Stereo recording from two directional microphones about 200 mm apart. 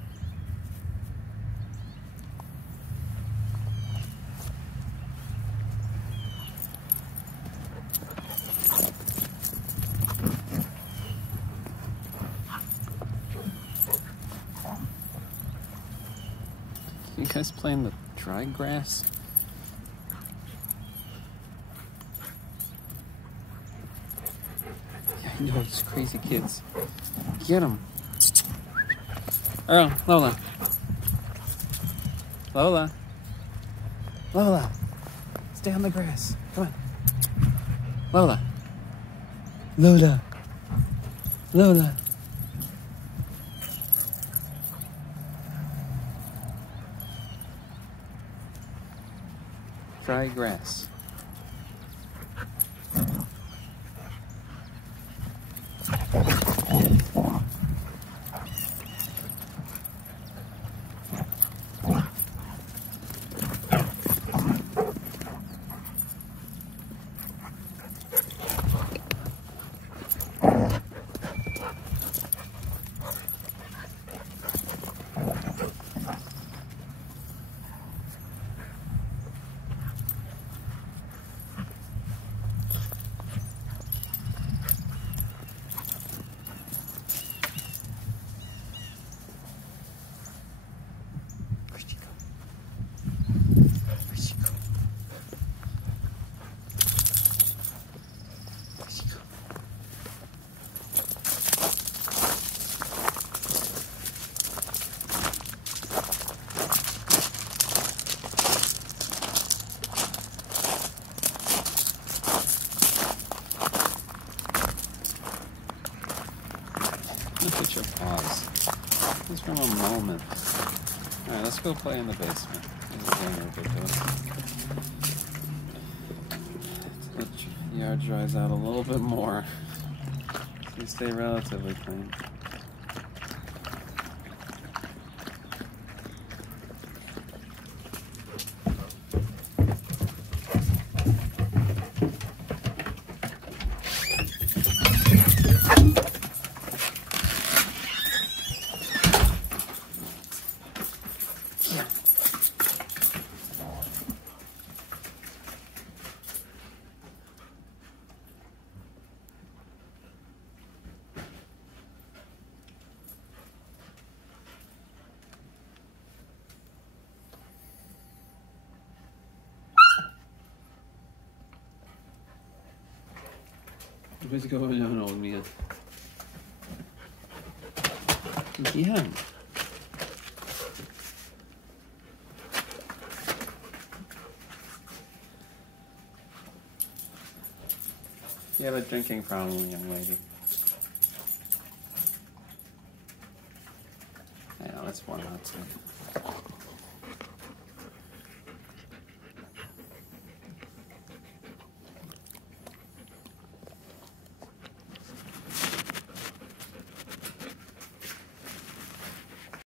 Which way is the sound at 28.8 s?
25° left (ahead or behind).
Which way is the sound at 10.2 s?
Centre (ahead or behind).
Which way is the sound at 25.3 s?
25° left (ahead or behind).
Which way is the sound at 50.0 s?
20° left (ahead or behind).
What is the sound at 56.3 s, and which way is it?
Dog, 20° left (ahead or behind).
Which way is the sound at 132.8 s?
5° left (ahead or behind).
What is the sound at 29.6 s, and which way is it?
Speech, 30° left (ahead or behind).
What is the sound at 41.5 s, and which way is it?
Speech, 30° left (ahead or behind).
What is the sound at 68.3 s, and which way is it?
Dog, 25° left (ahead or behind).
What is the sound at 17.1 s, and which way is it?
Speech, 20° left (ahead or behind).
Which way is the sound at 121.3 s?
25° left (ahead or behind).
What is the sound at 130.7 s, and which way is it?
Speech, 15° left (ahead or behind).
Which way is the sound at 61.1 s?
5° right (ahead or behind).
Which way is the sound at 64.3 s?
15° left (ahead or behind).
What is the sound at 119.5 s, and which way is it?
Speech, 25° left (ahead or behind).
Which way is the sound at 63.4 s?
5° left (ahead or behind).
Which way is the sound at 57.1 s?
10° left (ahead or behind).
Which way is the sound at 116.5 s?
5° left (ahead or behind).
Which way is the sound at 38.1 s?
25° left (ahead or behind).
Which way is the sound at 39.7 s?
25° left (ahead or behind).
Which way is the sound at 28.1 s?
25° left (ahead or behind).